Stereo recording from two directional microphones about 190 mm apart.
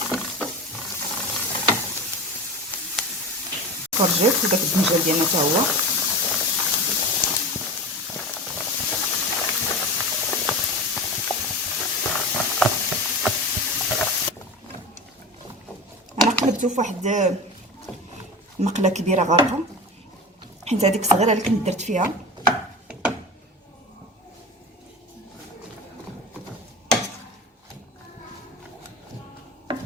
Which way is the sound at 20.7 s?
35° right (ahead or behind).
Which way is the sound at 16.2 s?
40° right (ahead or behind).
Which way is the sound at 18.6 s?
40° right (ahead or behind).